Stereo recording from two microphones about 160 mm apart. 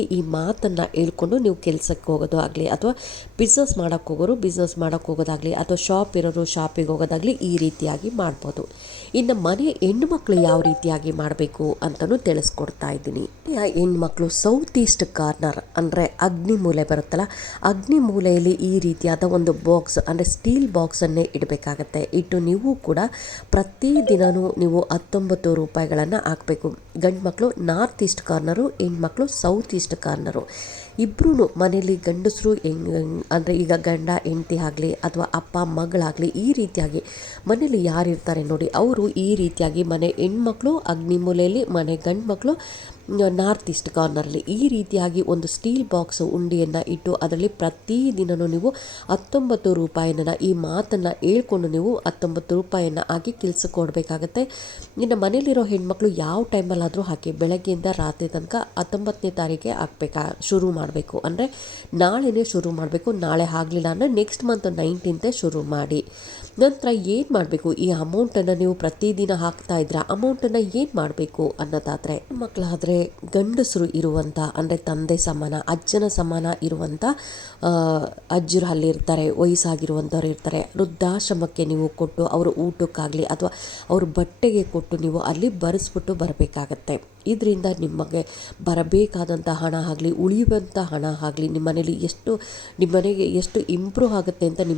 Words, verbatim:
ಈ ಮಾತನ್ನು ಹೇಳ್ಕೊಂಡು ನೀವು ಕೆಲಸಕ್ಕೆ ಹೋಗೋದು ಆಗಲಿ ಅಥವಾ ಬಿಸ್ನೆಸ್ ಮಾಡೋಕ್ಕೆ ಹೋಗೋರು ಬಿಸ್ನೆಸ್ ಮಾಡೋಕ್ಕೆ ಹೋಗೋದಾಗಲಿ ಅಥವಾ ಶಾಪ್ ಇರೋರು ಶಾಪಿಗೆ ಹೋಗೋದಾಗಲಿ ಈ ರೀತಿಯಾಗಿ ಮಾಡ್ಬೋದು. ಇನ್ನು ಮನೆ ಹೆಣ್ಣುಮಕ್ಳು ಯಾವ ರೀತಿಯಾಗಿ ಮಾಡಬೇಕು ಅಂತಲೂ ತಿಳಿಸ್ಕೊಡ್ತಾ ಇದ್ದೀನಿ. ಹೆಣ್ಮಕ್ಳು ಸೌತ್ ಈಸ್ಟ್ ಕಾರ್ನರ್ ಅಂದರೆ ಅಗ್ನಿ ಮೂಲೆ ಬರುತ್ತಲ್ಲ, ಅಗ್ನಿ ಮೂಲೆಯಲ್ಲಿ ಈ ರೀತಿಯಾದ ಒಂದು ಬಾಕ್ಸ್ ಅಂದರೆ ಸ್ಟೀಲ್ ಬಾಕ್ಸನ್ನೇ ಇಡಬೇಕಾಗತ್ತೆ. ಇಟ್ಟು ನೀವು ಕೂಡ ಪ್ರತಿದಿನವೂ ನೀವು ಹತ್ತೊಂಬತ್ತು ರೂಪಾಯಿಗಳನ್ನು ಹಾಕಬೇಕು. ಗಂಡು ಮಕ್ಕಳು ನಾರ್ತ್ ಈಸ್ಟ್ ಕಾರ್ನರು, ಹೆಣ್ಮಕ್ಳು ಸೌತ್ ಈಸ್ಟ್ ಕಾರ್ನರು. ಇಬ್ಬರೂ ಮನೇಲಿ ಗಂಡಸರು ಹೆಂಗ್ ಅಂದರೆ ಈಗ ಗಂಡ ಹೆಂಡತಿ ಆಗಲಿ ಅಥವಾ ಅಪ್ಪ ಮಗಳಾಗಲಿ ಈ ರೀತಿಯಾಗಿ ಮನೇಲಿ ಯಾರಿರ್ತಾರೆ ನೋಡಿ ಅವರು ಈ ರೀತಿಯಾಗಿ ಮನೆ ಹೆಣ್ಮಕ್ಳು ಅಗ್ನಿ ಮೂಲೆಯಲ್ಲಿ, ಮನೆ ಗಂಡು ಮಕ್ಕಳು ನಾರ್ತ್ ಈಸ್ಟ್ ಕಾರ್ನರ್ಲಿ ಈ ರೀತಿಯಾಗಿ ಒಂದು ಸ್ಟೀಲ್ ಬಾಕ್ಸ್ ಉಂಡಿಯನ್ನು ಇಟ್ಟು ಅದರಲ್ಲಿ ಪ್ರತಿದಿನವೂ ನೀವು ಹತ್ತೊಂಬತ್ತು ರೂಪಾಯಿನ ಈ ಮಾತನ್ನು ಹೇಳ್ಕೊಂಡು ನೀವು ಹತ್ತೊಂಬತ್ತು ರೂಪಾಯಿಯನ್ನು ಹಾಕಿ ಕೆಲಸಕ್ಕೆ ಕೊಡಬೇಕಾಗತ್ತೆ. ಇನ್ನು ಮನೇಲಿರೋ ಹೆಣ್ಮಕ್ಳು ಯಾವ ಟೈಮಲ್ಲಾದರೂ ಹಾಕಿ ಬೆಳಗ್ಗೆಯಿಂದ ರಾತ್ರಿ ತನಕ ಹತ್ತೊಂಬತ್ತನೇ ತಾರೀಕಿಗೆ ಹಾಕಬೇಕಾ ಶುರು ಮಾಡಬೇಕು. ಅಂದರೆ ನಾಳೆನೇ ಶುರು ಮಾಡಬೇಕು. ನಾಳೆ ಆಗಲಿಲ್ಲ ಅಂದರೆ ನೆಕ್ಸ್ಟ್ ಮಂತ್ ನೈನ್ಟೀನ್ತೇ ಶುರು ಮಾಡಿ. ನಂತರ ಏನು ಮಾಡಬೇಕು, ಈ ಅಮೌಂಟನ್ನು ನೀವು ಪ್ರತಿದಿನ ಹಾಕ್ತಾ ಇದ್ರೆ ಅಮೌಂಟನ್ನು ಏನು ಮಾಡಬೇಕು ಅನ್ನೋದಾದರೆ, ಮಕ್ಕಳಾದರೆ ಗಂಡಸರು ಇರುವಂಥ ಅಂದರೆ ತಂದೆ ಸಮಾನ ಅಜ್ಜನ ಸಮಾನ ಇರುವಂಥ ಅಜ್ಜರು ಅಲ್ಲಿರ್ತಾರೆ, ವಯಸ್ಸಾಗಿರುವಂಥವ್ರು ಇರ್ತಾರೆ. ವೃದ್ಧಾಶ್ರಮಕ್ಕೆ ನೀವು ಕೊಟ್ಟು ಅವರು ಊಟಕ್ಕಾಗಲಿ ಅಥವಾ ಅವ್ರ ಬಟ್ಟೆಗೆ ಕೊಟ್ಟು ನೀವು ಅಲ್ಲಿ ಬರೆಸ್ಬಿಟ್ಟು ಬರಬೇಕಾಗತ್ತೆ. ಇದರಿಂದ ನಿಮಗೆ ಬರಬೇಕಾದಂಥ ಹಣ ಆಗಲಿ ಉಳಿಯುವಂಥ ಹಣ ಆಗಲಿ ನಿಮ್ಮ ಮನೇಲಿ ಎಷ್ಟು ನಿಮ್ಮ ಮನೆಗೆ ಎಷ್ಟು ಇಂಪ್ರೂವ್ ಆಗುತ್ತೆ ಅಂತ ನಿಮ್ಮ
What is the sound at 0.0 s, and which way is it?
Speech, 35° left (ahead or behind).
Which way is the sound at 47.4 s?
30° left (ahead or behind).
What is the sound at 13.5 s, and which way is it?
Speech, 30° left (ahead or behind).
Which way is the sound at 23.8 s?
30° left (ahead or behind).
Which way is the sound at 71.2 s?
30° left (ahead or behind).